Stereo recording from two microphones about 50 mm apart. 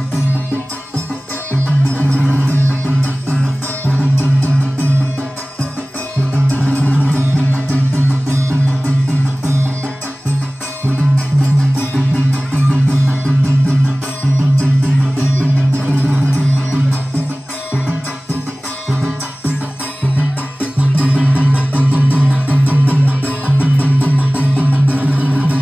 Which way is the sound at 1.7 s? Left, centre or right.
Left.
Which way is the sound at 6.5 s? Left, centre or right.
Left.